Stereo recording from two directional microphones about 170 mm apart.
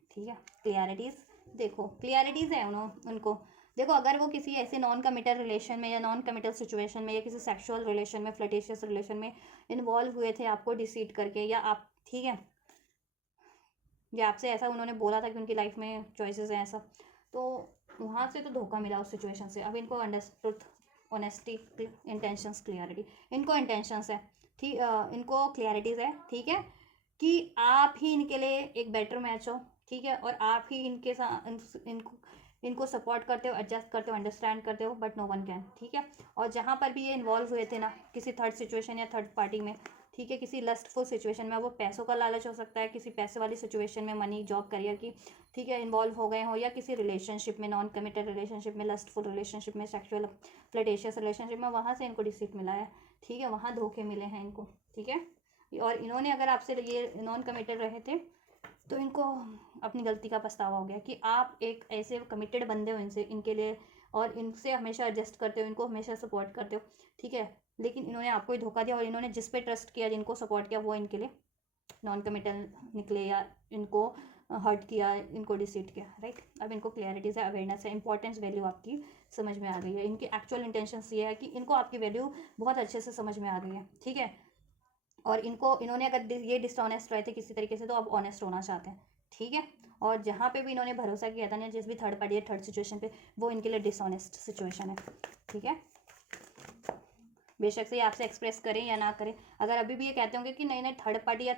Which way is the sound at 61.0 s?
35° right (ahead or behind).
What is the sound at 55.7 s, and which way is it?
A woman's voice, 40° right (ahead or behind).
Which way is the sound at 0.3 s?
30° right (ahead or behind).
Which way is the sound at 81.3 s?
35° right (ahead or behind).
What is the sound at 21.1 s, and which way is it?
Speech, 40° right (ahead or behind).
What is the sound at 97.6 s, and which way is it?
A woman's voice, 30° right (ahead or behind).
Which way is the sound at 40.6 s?
35° right (ahead or behind).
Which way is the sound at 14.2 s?
35° right (ahead or behind).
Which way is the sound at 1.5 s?
40° right (ahead or behind).